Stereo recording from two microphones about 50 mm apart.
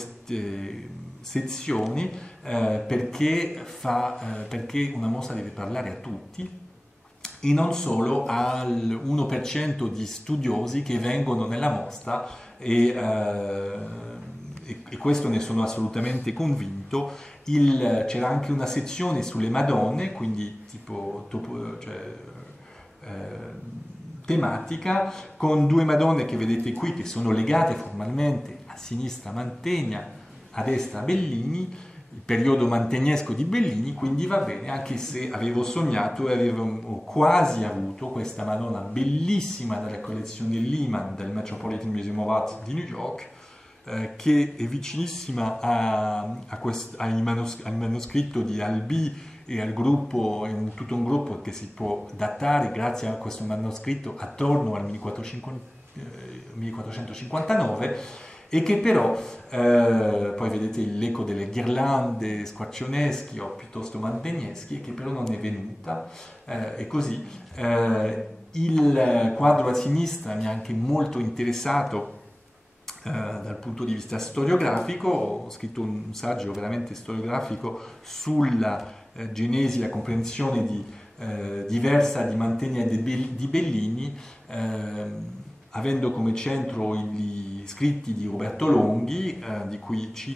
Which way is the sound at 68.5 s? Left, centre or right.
Centre.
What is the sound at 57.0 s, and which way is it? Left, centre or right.
Speech, left.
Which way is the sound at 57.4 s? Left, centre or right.
Centre.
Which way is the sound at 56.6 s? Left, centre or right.
Centre.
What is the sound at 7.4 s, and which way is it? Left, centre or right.
Speech, centre.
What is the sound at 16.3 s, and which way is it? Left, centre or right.
Speech, centre.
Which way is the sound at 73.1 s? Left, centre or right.
Centre.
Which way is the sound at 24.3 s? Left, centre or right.
Centre.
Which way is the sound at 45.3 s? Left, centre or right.
Centre.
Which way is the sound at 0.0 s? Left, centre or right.
Centre.